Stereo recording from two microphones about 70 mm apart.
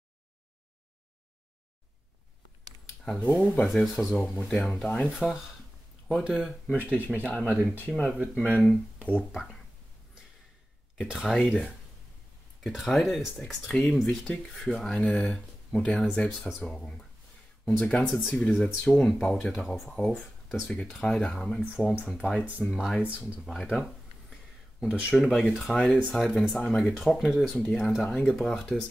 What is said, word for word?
Hallo bei Selbstversorgung modern und einfach. Heute möchte ich mich einmal dem Thema widmen, Brotbacken. Getreide. Getreide ist extrem wichtig für eine moderne Selbstversorgung. Unsere ganze Zivilisation baut ja darauf auf, dass wir Getreide haben in Form von Weizen, Mais und so weiter. Und das Schöne bei Getreide ist halt, wenn es einmal getrocknet ist und die Ernte eingebracht ist,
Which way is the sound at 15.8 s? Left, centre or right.
Centre.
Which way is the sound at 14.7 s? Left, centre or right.
Centre.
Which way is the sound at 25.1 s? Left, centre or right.
Centre.